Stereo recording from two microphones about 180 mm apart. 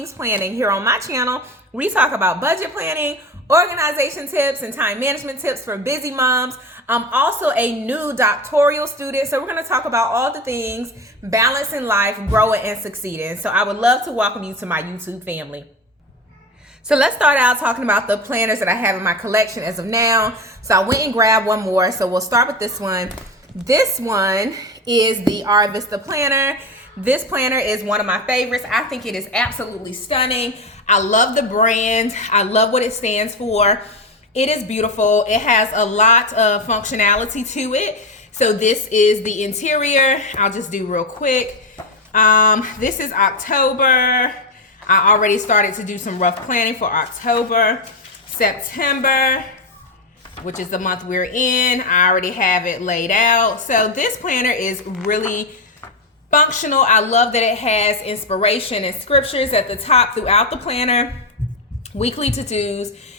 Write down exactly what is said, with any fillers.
Planning. Here on my channel, we talk about budget planning, organization tips, and time management tips for busy moms. I'm also a new doctoral student, so we're going to talk about all the things balancing life, growing, and succeeding. So I would love to welcome you to my YouTube family. So let's start out talking about the planners that I have in my collection as of now. So I went and grabbed one more. So we'll start with this one. This one is the Arvista planner. This planner is one of my favorites. I think it is absolutely stunning. I love the brand. I love what it stands for. It is beautiful. It has a lot of functionality to it. So this is the interior. I'll just do real quick. Um, this is October. I already started to do some rough planning for October. September, which is the month we're in, I already have it laid out. So this planner is really functional. I love that it has inspiration and scriptures at the top throughout the planner, weekly to-dos.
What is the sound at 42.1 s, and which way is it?
Speech, 45° left (ahead or behind).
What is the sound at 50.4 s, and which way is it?
A woman's voice, 45° left (ahead or behind).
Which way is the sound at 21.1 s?
20° right (ahead or behind).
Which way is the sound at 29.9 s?
30° left (ahead or behind).